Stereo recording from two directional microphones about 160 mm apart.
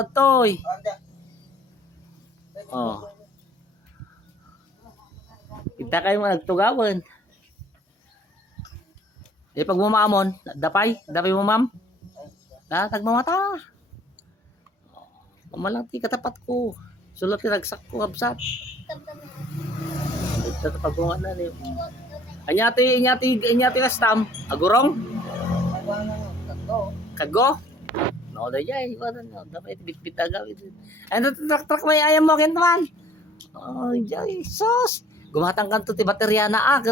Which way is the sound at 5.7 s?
15° left (ahead or behind).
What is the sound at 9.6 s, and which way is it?
Speech, 20° left (ahead or behind).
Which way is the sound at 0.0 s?
15° left (ahead or behind).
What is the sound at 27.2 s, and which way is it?
Speech, 20° left (ahead or behind).